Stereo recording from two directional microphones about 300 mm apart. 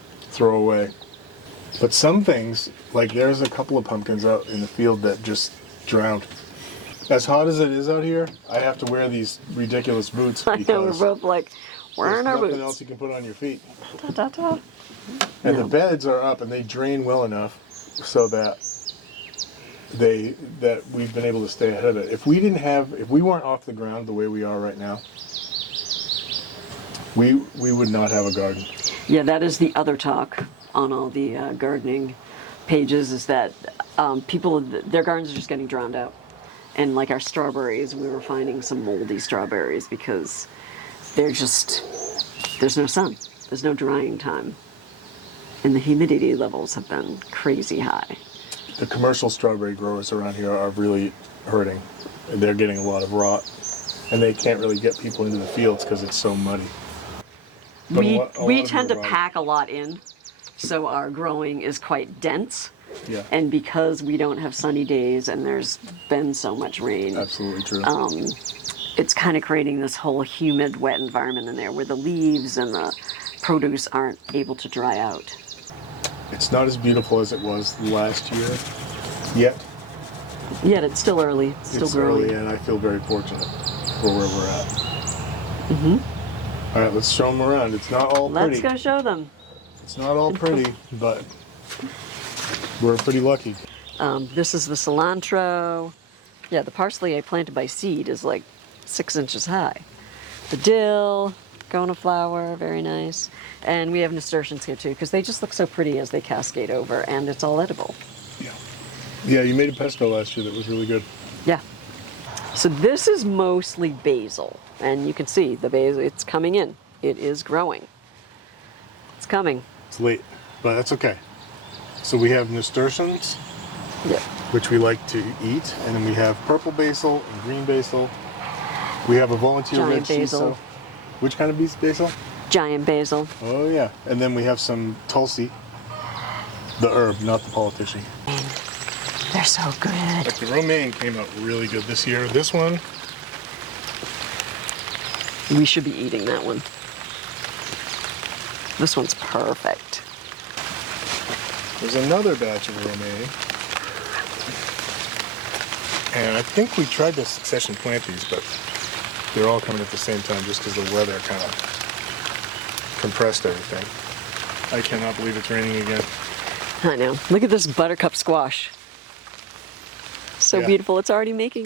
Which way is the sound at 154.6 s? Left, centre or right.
Centre.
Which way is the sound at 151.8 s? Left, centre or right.
Centre.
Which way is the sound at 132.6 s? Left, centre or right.
Centre.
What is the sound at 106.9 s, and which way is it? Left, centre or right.
Speech, centre.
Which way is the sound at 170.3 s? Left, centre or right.
Centre.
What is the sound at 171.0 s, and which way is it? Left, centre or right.
Speech, centre.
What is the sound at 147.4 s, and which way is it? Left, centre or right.
Rain on surface, centre.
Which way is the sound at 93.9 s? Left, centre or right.
Centre.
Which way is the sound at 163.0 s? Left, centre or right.
Centre.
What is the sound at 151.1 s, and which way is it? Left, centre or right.
Rain on surface, centre.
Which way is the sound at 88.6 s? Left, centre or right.
Centre.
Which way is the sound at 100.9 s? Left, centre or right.
Right.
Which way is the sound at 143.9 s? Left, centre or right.
Centre.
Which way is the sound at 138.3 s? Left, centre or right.
Centre.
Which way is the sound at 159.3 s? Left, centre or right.
Centre.